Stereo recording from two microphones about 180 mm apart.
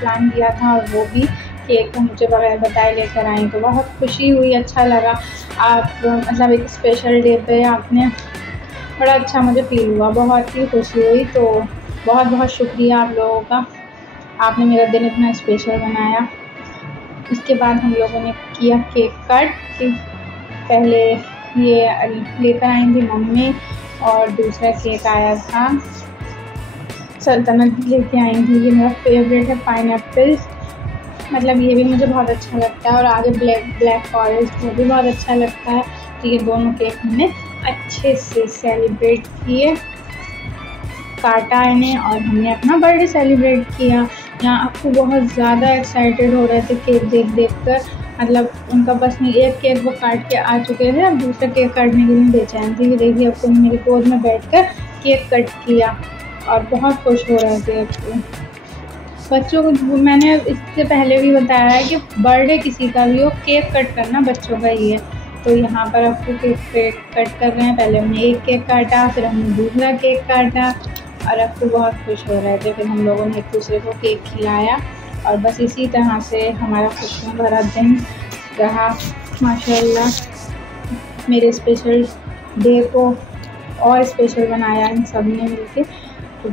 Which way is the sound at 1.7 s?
25° left (ahead or behind).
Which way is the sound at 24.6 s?
30° left (ahead or behind).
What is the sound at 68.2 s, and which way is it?
Music, 30° left (ahead or behind).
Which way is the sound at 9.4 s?
Centre (ahead or behind).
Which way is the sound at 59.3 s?
25° left (ahead or behind).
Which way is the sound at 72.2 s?
Centre (ahead or behind).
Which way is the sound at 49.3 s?
Centre (ahead or behind).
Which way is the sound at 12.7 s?
25° left (ahead or behind).